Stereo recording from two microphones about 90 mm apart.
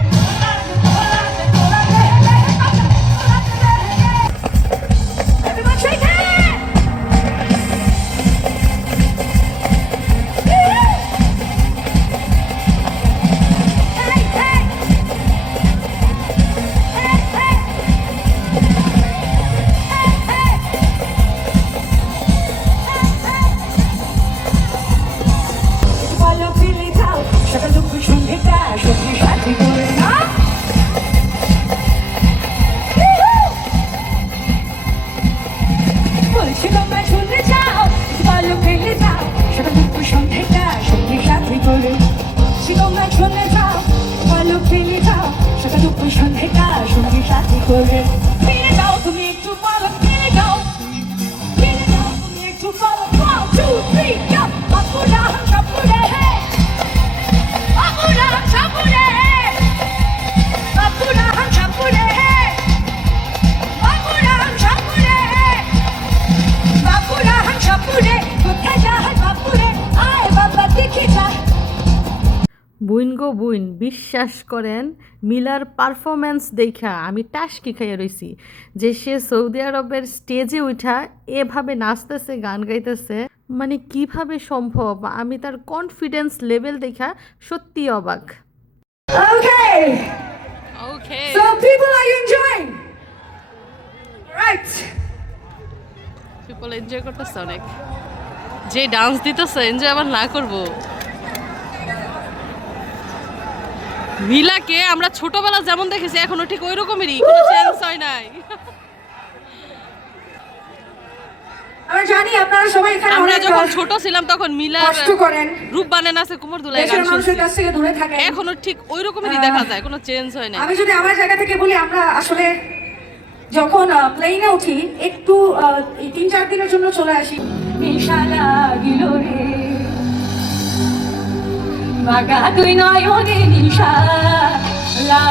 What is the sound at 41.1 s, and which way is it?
Music, 15° right (ahead or behind).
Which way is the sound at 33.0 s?
20° left (ahead or behind).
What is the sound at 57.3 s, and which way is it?
Music, 10° left (ahead or behind).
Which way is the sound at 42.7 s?
45° right (ahead or behind).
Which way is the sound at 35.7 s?
20° left (ahead or behind).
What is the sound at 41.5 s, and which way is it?
Music, 25° right (ahead or behind).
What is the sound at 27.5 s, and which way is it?
Music, 25° right (ahead or behind).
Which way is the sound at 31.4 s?
25° left (ahead or behind).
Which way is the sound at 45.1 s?
40° right (ahead or behind).